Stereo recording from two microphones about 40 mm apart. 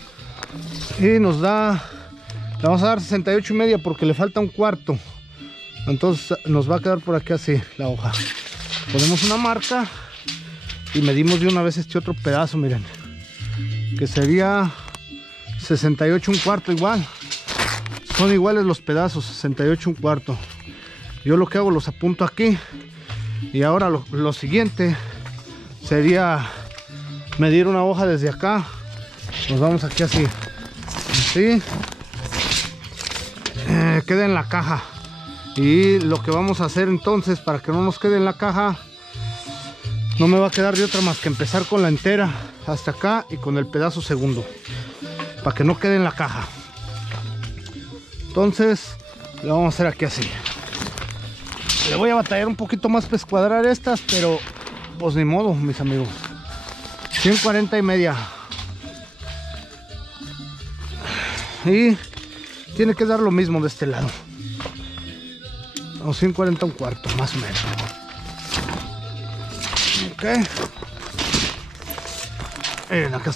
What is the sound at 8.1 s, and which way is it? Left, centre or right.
Speech, centre.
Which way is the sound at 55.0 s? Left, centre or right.
Centre.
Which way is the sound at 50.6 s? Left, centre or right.
Left.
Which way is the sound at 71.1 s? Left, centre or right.
Centre.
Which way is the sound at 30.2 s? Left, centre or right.
Centre.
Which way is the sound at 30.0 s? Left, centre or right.
Centre.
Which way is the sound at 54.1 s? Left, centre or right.
Left.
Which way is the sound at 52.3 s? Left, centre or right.
Centre.